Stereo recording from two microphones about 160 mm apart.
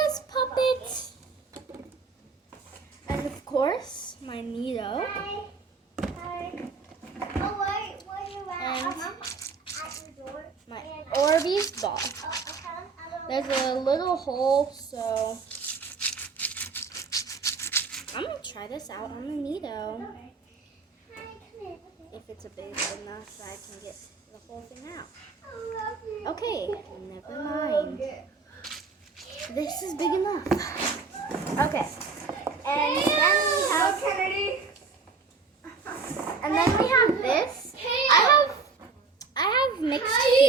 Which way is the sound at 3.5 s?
25° left (ahead or behind).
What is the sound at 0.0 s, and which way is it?
Child singing, 25° left (ahead or behind).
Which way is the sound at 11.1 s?
20° left (ahead or behind).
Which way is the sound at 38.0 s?
20° left (ahead or behind).